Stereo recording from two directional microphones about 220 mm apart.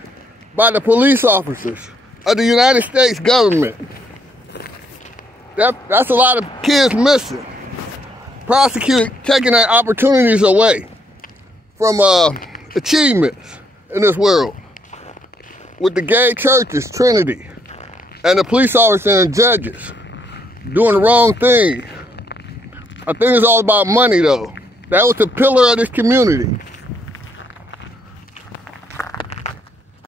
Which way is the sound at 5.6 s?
10° right (ahead or behind).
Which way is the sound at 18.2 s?
Centre (ahead or behind).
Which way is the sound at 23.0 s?
10° right (ahead or behind).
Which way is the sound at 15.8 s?
5° right (ahead or behind).